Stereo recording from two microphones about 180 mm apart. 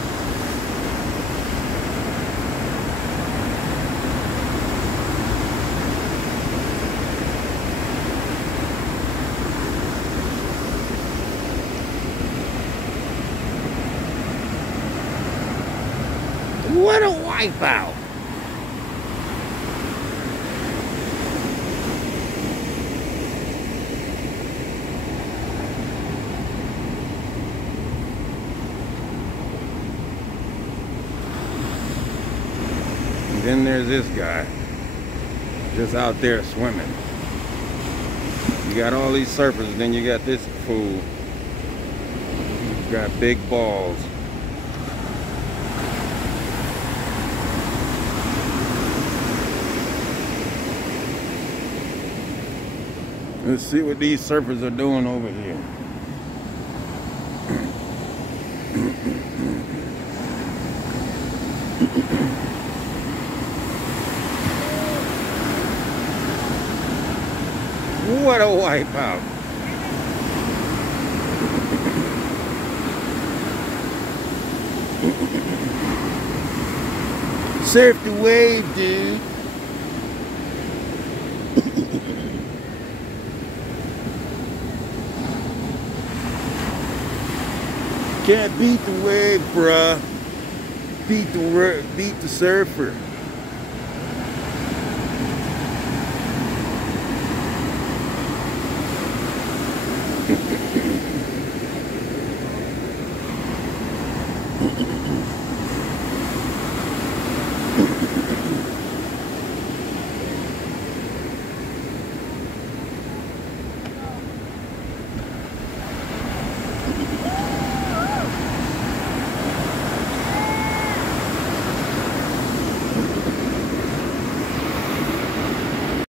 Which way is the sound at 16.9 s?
10° right (ahead or behind).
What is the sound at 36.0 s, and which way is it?
Speech, 5° right (ahead or behind).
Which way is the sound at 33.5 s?
10° right (ahead or behind).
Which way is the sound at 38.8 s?
5° right (ahead or behind).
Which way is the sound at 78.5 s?
30° right (ahead or behind).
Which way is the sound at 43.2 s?
10° right (ahead or behind).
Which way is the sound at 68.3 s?
10° right (ahead or behind).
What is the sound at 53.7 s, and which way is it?
Speech, 10° right (ahead or behind).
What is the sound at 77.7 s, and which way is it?
Speech, 10° right (ahead or behind).